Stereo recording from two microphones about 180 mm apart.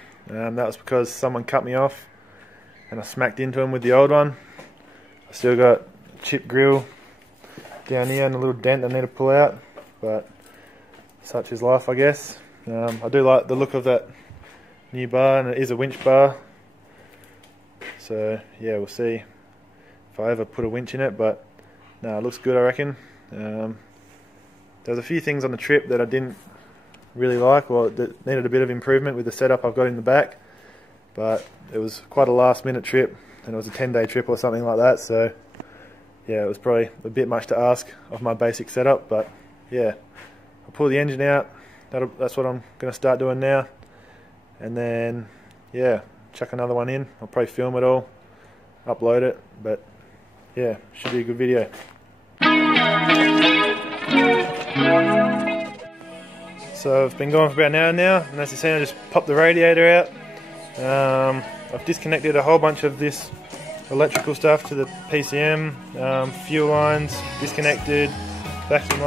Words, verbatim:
Um, that was because someone cut me off and I smacked into him with the old one. I still got chip grill down here and a little dent I need to pull out, but such is life, I guess. Um, I do like the look of that new bar, and it is a winch bar. So yeah, we'll see if I ever put a winch in it, but no, it looks good, I reckon. Um, There's a few things on the trip that I didn't really like, or that needed a bit of improvement with the setup I've got in the back, but it was quite a last minute trip, and it was a ten day trip or something like that, so yeah, it was probably a bit much to ask of my basic setup. But yeah, I'll pull the engine out. That'll, that's what I'm going to start doing now, and then yeah, chuck another one in. I'll probably film it all, upload it, but yeah, should be a good video. So I've been going for about an hour now, and as you see, I just popped the radiator out. Um, I've disconnected a whole bunch of this electrical stuff to the P C M, um, fuel lines disconnected, vacuum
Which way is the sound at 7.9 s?
15° right (ahead or behind).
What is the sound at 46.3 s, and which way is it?
Speech, centre (ahead or behind).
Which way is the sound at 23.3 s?
5° right (ahead or behind).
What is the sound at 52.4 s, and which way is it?
Music, centre (ahead or behind).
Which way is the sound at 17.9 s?
5° right (ahead or behind).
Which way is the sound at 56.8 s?
Centre (ahead or behind).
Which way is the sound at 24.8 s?
Centre (ahead or behind).